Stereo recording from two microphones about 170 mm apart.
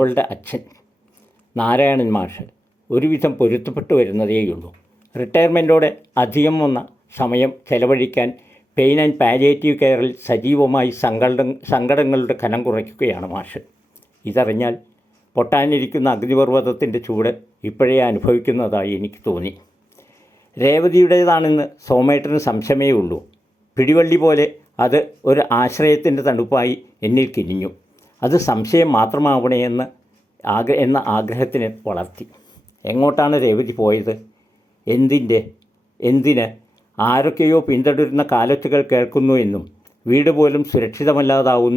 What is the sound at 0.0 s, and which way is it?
Speech, 10° left (ahead or behind).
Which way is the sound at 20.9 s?
20° left (ahead or behind).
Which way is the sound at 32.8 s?
20° left (ahead or behind).